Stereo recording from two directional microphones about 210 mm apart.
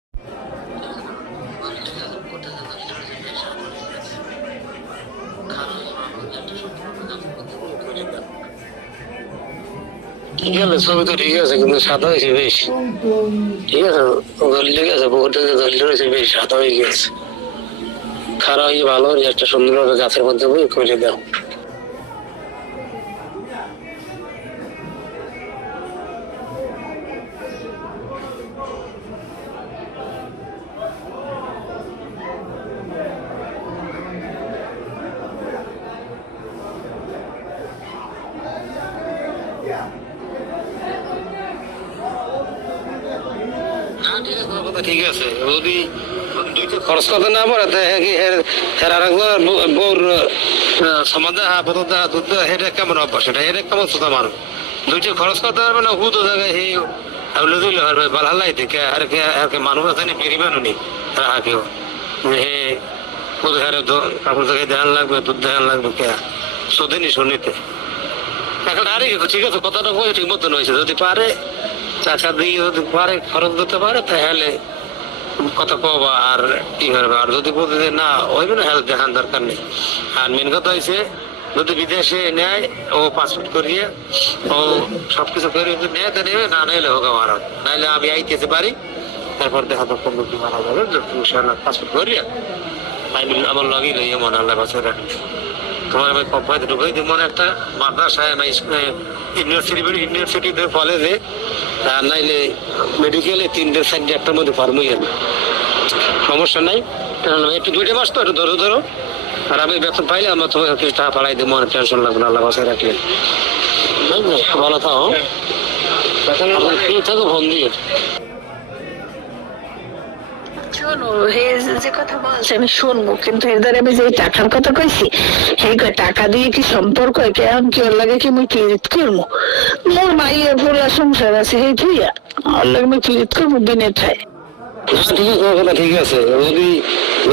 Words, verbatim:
ঠিক আছে, ছবি তো ঠিক আছে, কিন্তু সাদা হয়েছে বেশ। ঠিক আছে, ঠিক আছে, বহুত জলদি হয়েছে বেশ, সাদা হয়ে গেছে। খারাপ হয়ে ভালো একটা সুন্দরভাবে গাছের মধ্যে বই করে দাও। ঠিক আছে, যদি দুইটা খরচ করতে না পারে বউর সমাজে আপাতত হেঁটে কেমন অভ্যাস, এটা হেঁটে কেমন সোতা মানুষ দুইটা খরচ করতে পারবে না, হুতো জায়গায় হে লুদিলে পারবে বালাই থেকে আর কে মানুষ আছে নি পেরি মানুনি রাহাকেও হে খুদ হারে কাপড় জায়গায় ধ্যান লাগবে, দুধ ধ্যান লাগবে কে সোধেনি শুনিতে এখন আরে ঠিক আছে, কথাটা বলে ঠিক মতন হয়েছে। যদি পারে টাকা দিয়ে যদি পারে খরচ দিতে পারে তাহলে কথা কবা আর কি করবে, আর যদি বলতে যে না হইবে না হেলথ দেখান দরকার নেই। আর মেন কথা হয়েছে যদি বিদেশে নেয় ও পাসপোর্ট করিয়ে ও সবকিছু করে নেয় তো নেবে, না নাইলে হোক আমার, নাইলে আমি আইতেতে পারি তারপর দেখা তো কোন কি মারা যাবে পাসপোর্ট করিয়া আমি আমার লগেই লইয়ে মনে আল্লাহ বাসায় রাখি। তোমার আমি কোম্পানিতে ঢুকাই দিব মনে একটা মাদ্রাসায় না ইউনিভার্সিটি ইউনিভার্সিটিতে কলেজে, আর নাইলে মেডিকেলে তিনটে চারটে একটার মধ্যে ফার্মই যাবে, সমস্যা নাই। একটু দুইটা মাস তো একটু ধরো ধরো আর আমি বেতন পাইলে আমরা তোমাকে কিছু টাকা পাড়াই দেবো, মনে টেনশন লাগবে না, আল্লাহ বাসায় রাখলে ভালো থাকো, থাকো ফোন দিয়ে। শোনো যে কথা বলছে আমি শুনবো, কিন্তু এর দ্বারা আমি যে টাকার কথা কইছি সেই টাকা দিয়ে কি সম্পর্ক কেমন কি ওর লাগে কি মুই পিরিত করবো, মোর মাইয়ের পুরা সংসার আছে সেই থুইয়া ওর লাগে মুই পিরিত করবো দিনে ঠাই। ঠিক আছে, যদি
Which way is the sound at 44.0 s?
50° right (ahead or behind).